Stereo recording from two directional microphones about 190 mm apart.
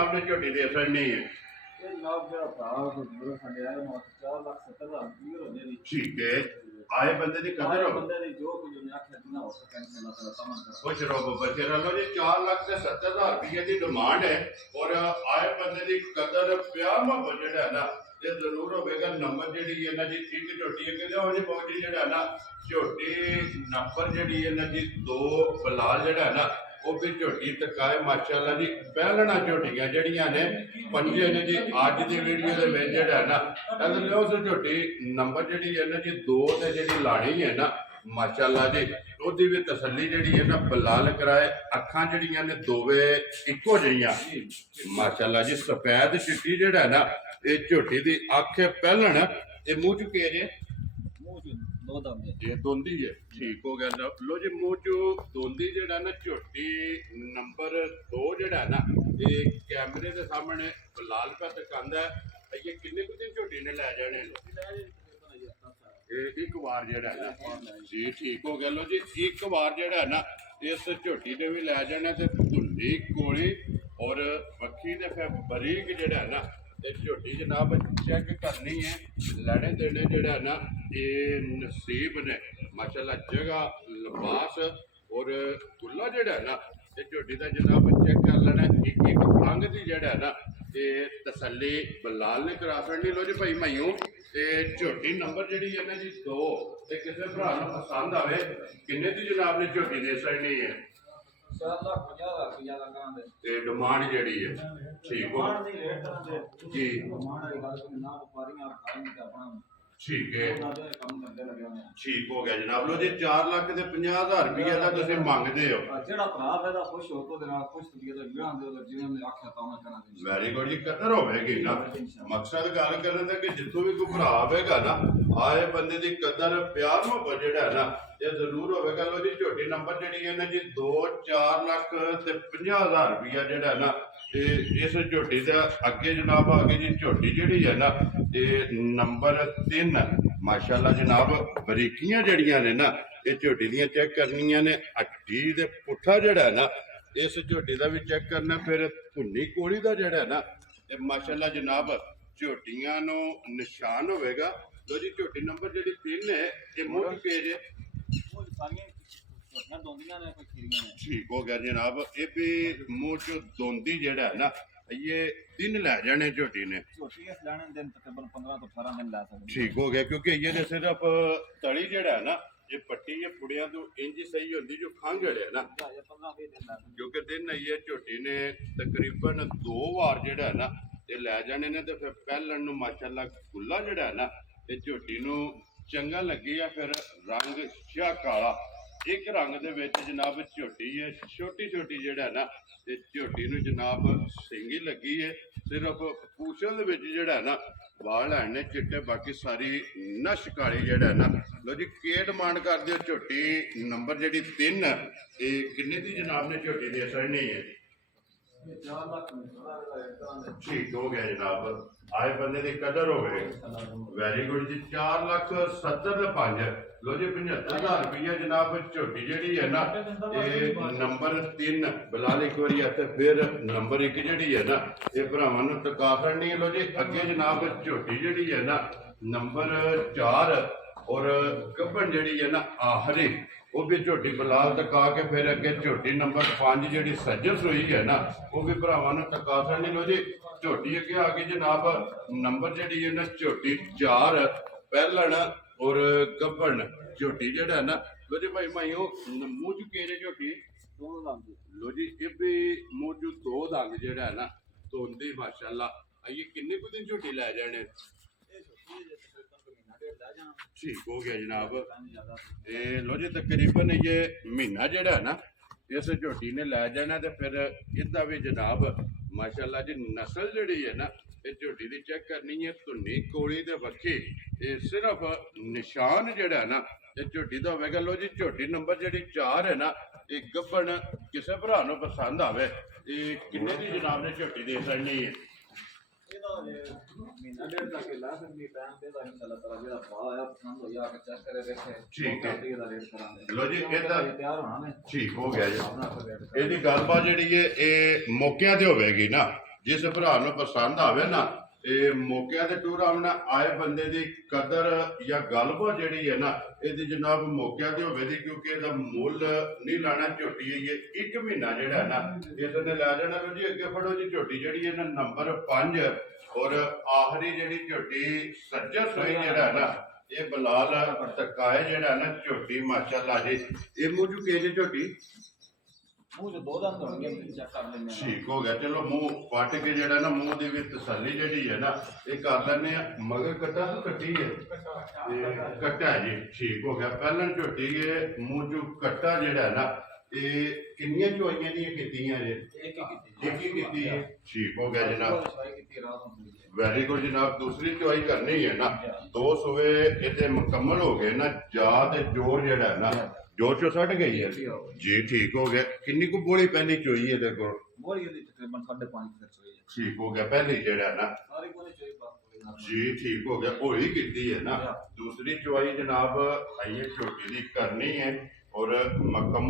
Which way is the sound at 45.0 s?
40° right (ahead or behind).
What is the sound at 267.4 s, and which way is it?
A man's voice, 55° left (ahead or behind).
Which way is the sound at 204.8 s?
50° left (ahead or behind).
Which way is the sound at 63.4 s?
35° right (ahead or behind).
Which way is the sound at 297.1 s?
35° left (ahead or behind).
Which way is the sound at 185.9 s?
35° left (ahead or behind).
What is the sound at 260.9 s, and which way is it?
Speech, 55° right (ahead or behind).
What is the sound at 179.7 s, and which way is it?
A man's voice, 35° left (ahead or behind).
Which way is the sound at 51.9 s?
30° right (ahead or behind).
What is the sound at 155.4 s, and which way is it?
A man's voice, 40° right (ahead or behind).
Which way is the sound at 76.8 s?
25° right (ahead or behind).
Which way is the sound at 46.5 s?
55° right (ahead or behind).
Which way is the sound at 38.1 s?
20° right (ahead or behind).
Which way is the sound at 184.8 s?
40° left (ahead or behind).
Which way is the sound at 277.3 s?
70° left (ahead or behind).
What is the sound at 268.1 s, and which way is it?
A man's voice, 65° left (ahead or behind).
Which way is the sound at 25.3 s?
20° right (ahead or behind).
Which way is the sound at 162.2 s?
50° right (ahead or behind).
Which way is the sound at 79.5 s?
20° left (ahead or behind).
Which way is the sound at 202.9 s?
55° left (ahead or behind).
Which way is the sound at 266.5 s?
35° left (ahead or behind).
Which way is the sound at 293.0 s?
Centre (ahead or behind).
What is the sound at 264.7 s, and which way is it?
Speech, 35° right (ahead or behind).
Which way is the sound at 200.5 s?
70° left (ahead or behind).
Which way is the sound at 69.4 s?
40° right (ahead or behind).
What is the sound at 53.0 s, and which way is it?
Speech, 15° right (ahead or behind).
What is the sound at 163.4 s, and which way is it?
A man's voice, 65° right (ahead or behind).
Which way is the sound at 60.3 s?
25° right (ahead or behind).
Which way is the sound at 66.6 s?
25° right (ahead or behind).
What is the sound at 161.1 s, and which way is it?
A man's voice, 40° right (ahead or behind).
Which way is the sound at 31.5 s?
Centre (ahead or behind).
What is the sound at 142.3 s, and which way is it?
A man's voice, 55° right (ahead or behind).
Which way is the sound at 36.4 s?
Centre (ahead or behind).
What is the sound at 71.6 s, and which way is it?
A man's voice, 55° right (ahead or behind).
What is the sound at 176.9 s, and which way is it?
A man's voice, centre (ahead or behind).